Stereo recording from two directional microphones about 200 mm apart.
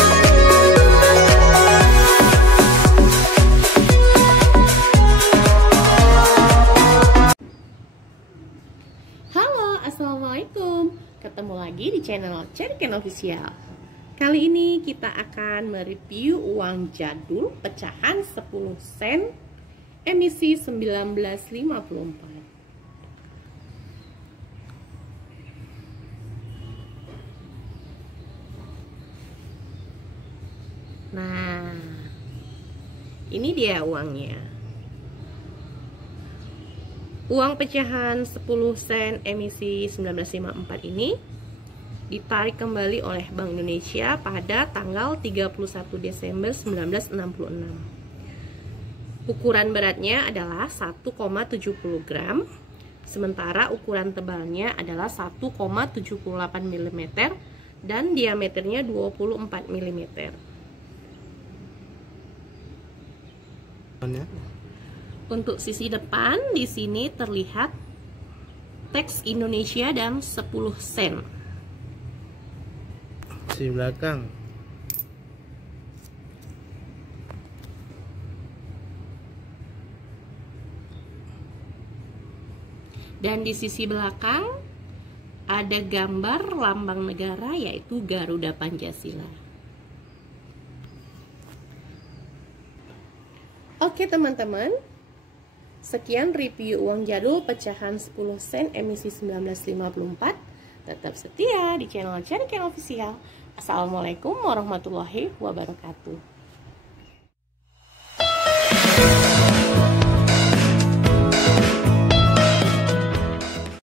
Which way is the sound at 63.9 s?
Centre (ahead or behind).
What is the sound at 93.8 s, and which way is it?
A woman's voice, 45° right (ahead or behind).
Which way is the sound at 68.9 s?
25° right (ahead or behind).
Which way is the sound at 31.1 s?
25° right (ahead or behind).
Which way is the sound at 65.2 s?
25° right (ahead or behind).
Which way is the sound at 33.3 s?
25° right (ahead or behind).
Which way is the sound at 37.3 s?
25° right (ahead or behind).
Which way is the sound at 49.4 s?
20° right (ahead or behind).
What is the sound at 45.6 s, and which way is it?
A woman's voice, 25° right (ahead or behind).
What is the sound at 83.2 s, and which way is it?
A woman's voice, 30° right (ahead or behind).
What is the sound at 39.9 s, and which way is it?
A woman's voice, 25° right (ahead or behind).